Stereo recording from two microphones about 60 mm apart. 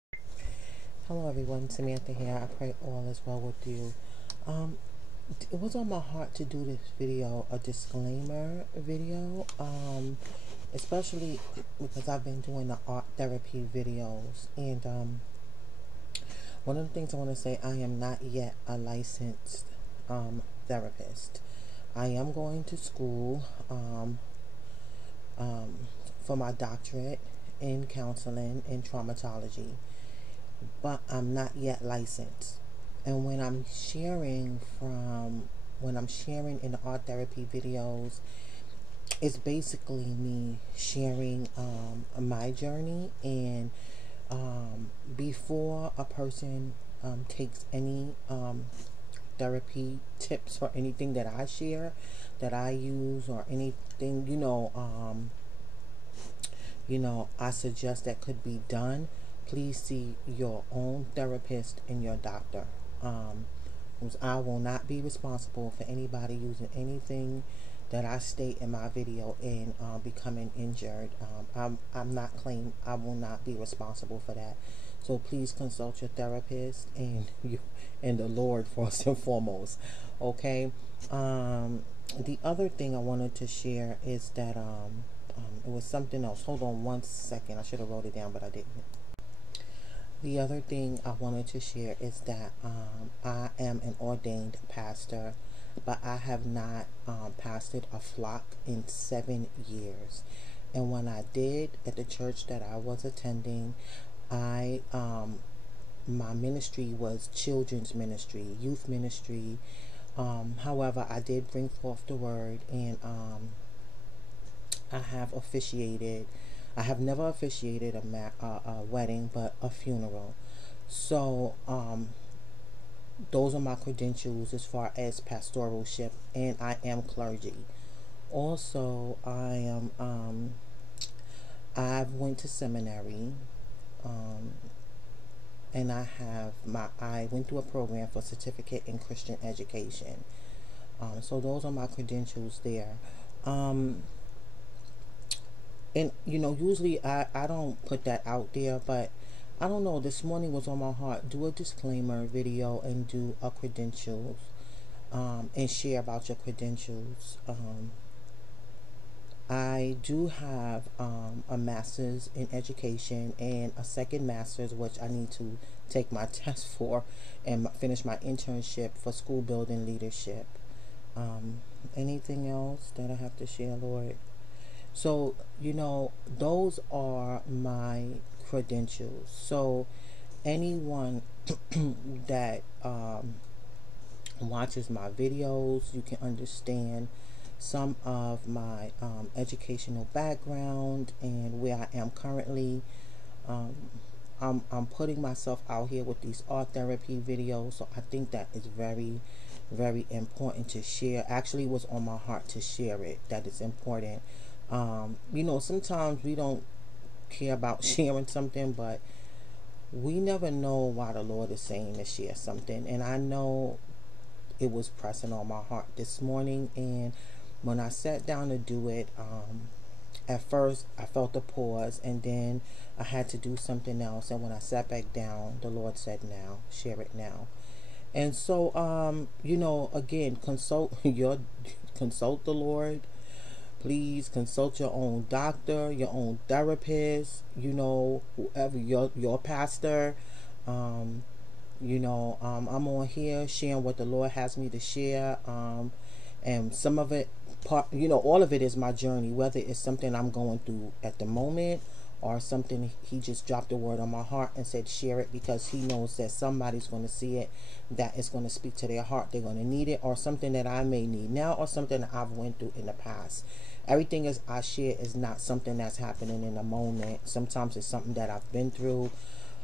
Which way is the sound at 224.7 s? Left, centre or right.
Centre.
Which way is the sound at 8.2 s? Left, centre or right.
Centre.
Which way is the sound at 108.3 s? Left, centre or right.
Centre.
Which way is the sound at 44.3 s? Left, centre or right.
Left.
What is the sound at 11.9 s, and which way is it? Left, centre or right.
Speech, centre.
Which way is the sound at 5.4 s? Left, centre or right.
Centre.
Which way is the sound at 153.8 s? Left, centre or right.
Centre.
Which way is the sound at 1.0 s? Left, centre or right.
Centre.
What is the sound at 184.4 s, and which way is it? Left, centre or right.
Speech, centre.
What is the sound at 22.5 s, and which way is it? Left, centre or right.
Speech, centre.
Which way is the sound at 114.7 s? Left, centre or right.
Centre.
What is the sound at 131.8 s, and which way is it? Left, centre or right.
Speech, centre.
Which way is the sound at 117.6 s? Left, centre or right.
Centre.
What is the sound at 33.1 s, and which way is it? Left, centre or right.
Speech, centre.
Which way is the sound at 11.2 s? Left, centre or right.
Right.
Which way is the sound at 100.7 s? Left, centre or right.
Centre.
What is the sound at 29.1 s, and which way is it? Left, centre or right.
Speech, centre.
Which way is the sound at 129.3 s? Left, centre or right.
Right.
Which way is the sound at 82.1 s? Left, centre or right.
Centre.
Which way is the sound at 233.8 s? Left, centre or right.
Centre.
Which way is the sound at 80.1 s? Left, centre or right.
Centre.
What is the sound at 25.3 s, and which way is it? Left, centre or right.
Speech, centre.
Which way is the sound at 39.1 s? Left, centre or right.
Centre.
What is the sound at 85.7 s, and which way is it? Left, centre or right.
Speech, left.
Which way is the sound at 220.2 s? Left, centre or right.
Centre.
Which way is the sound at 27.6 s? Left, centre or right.
Centre.